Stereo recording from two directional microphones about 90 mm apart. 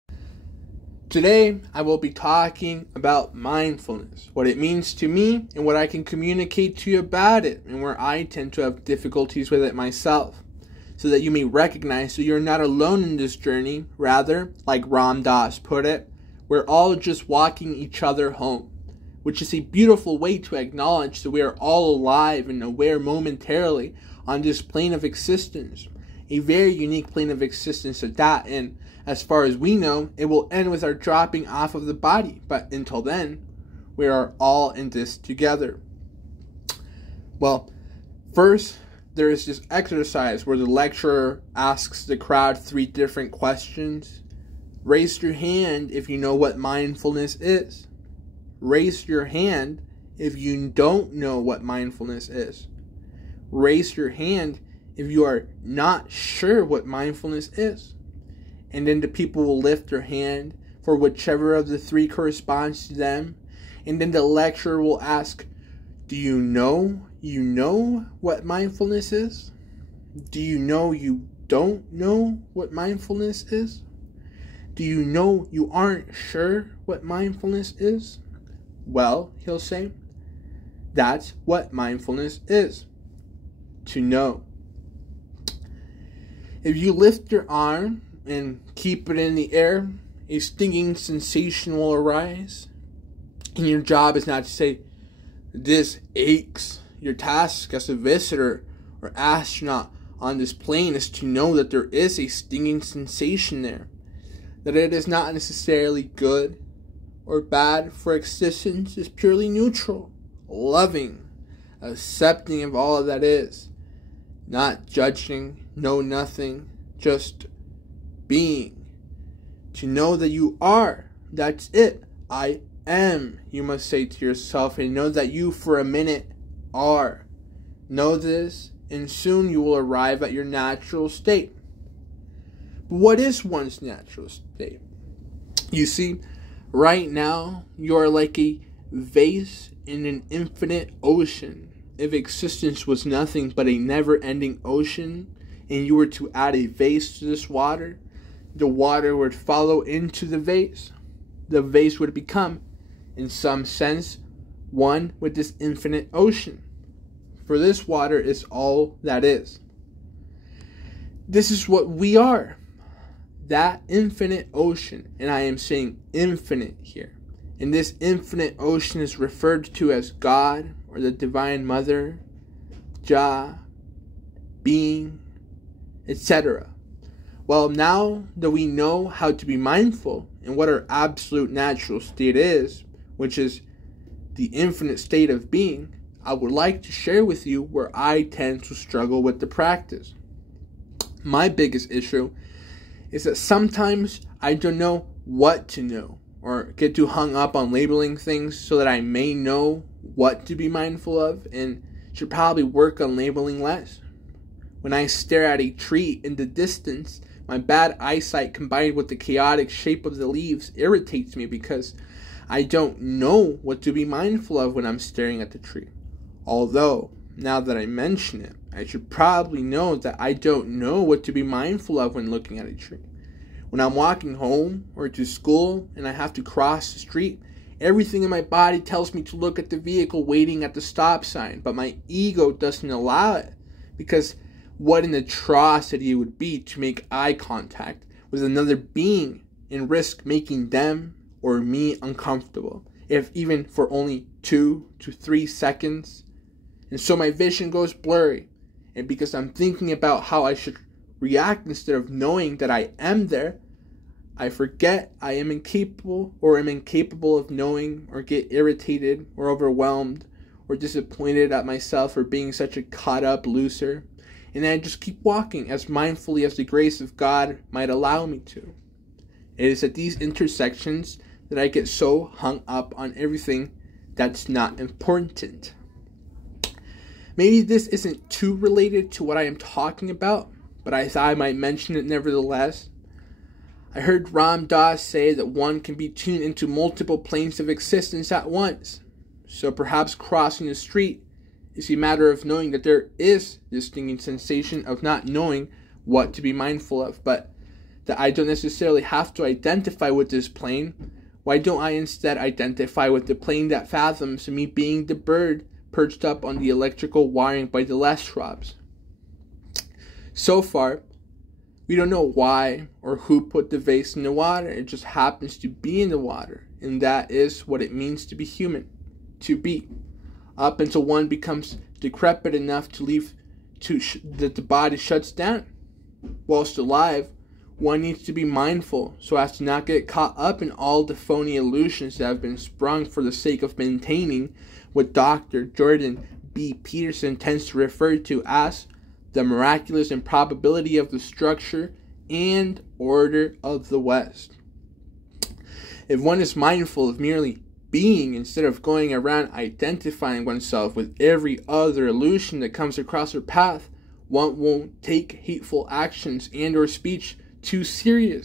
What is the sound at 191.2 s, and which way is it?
Speech, 35° left (ahead or behind).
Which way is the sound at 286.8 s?
20° left (ahead or behind).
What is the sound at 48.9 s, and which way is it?
A man's voice, 30° left (ahead or behind).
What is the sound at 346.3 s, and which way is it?
Speech, 25° left (ahead or behind).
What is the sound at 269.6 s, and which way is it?
Speech, 40° left (ahead or behind).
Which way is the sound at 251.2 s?
45° left (ahead or behind).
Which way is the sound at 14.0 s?
30° left (ahead or behind).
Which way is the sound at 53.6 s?
30° left (ahead or behind).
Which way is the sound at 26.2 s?
40° left (ahead or behind).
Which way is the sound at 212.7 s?
25° left (ahead or behind).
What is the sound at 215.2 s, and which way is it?
Speech, 30° left (ahead or behind).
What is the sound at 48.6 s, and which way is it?
Speech, 40° left (ahead or behind).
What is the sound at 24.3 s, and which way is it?
Speech, 25° left (ahead or behind).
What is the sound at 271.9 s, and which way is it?
Speech, 15° left (ahead or behind).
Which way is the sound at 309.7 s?
30° left (ahead or behind).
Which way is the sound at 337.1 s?
25° left (ahead or behind).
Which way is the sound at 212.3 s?
35° left (ahead or behind).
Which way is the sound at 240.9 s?
25° left (ahead or behind).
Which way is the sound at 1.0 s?
50° left (ahead or behind).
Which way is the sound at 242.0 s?
25° left (ahead or behind).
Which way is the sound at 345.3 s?
35° left (ahead or behind).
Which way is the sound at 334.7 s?
30° left (ahead or behind).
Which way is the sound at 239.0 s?
35° left (ahead or behind).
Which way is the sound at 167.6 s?
30° left (ahead or behind).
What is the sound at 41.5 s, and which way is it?
Speech, 40° left (ahead or behind).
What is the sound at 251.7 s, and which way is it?
Speech, 25° left (ahead or behind).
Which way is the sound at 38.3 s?
35° left (ahead or behind).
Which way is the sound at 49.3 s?
40° left (ahead or behind).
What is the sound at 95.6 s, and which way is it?
Speech, 45° left (ahead or behind).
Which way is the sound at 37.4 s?
50° left (ahead or behind).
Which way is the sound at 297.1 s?
40° left (ahead or behind).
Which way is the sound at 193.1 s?
35° left (ahead or behind).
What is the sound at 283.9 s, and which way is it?
Speech, 25° left (ahead or behind).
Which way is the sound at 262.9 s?
35° left (ahead or behind).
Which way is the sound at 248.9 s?
45° left (ahead or behind).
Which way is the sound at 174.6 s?
35° left (ahead or behind).